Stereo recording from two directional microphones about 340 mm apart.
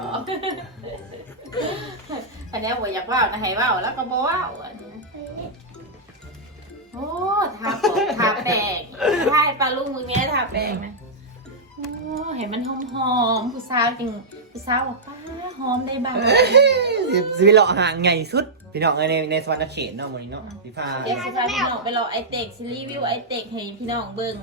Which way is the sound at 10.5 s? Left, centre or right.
Right.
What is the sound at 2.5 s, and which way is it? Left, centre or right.
A woman's voice, centre.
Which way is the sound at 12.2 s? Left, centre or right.
Centre.